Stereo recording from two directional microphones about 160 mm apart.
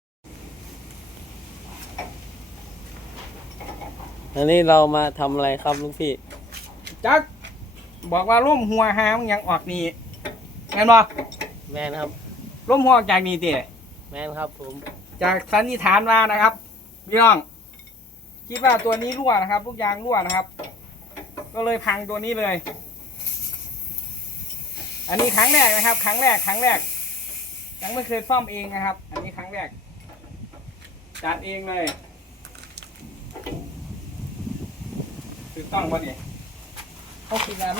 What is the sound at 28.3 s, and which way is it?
Speech, 15° left (ahead or behind).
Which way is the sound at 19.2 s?
20° left (ahead or behind).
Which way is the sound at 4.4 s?
15° left (ahead or behind).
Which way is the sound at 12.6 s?
10° left (ahead or behind).